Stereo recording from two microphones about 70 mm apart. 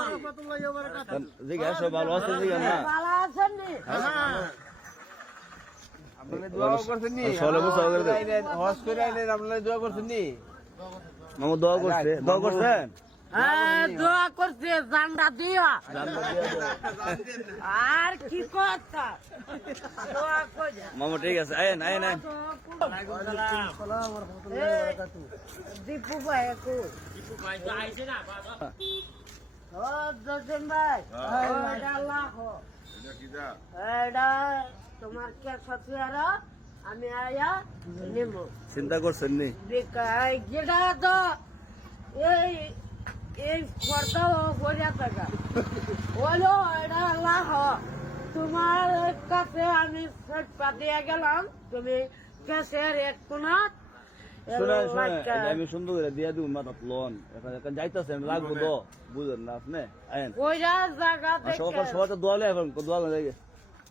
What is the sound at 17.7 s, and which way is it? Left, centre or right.
Speech, centre.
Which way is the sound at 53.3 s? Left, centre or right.
Left.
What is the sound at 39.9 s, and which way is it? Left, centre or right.
Speech, left.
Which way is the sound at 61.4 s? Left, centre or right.
Left.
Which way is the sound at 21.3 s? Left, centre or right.
Left.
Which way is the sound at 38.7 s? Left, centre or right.
Left.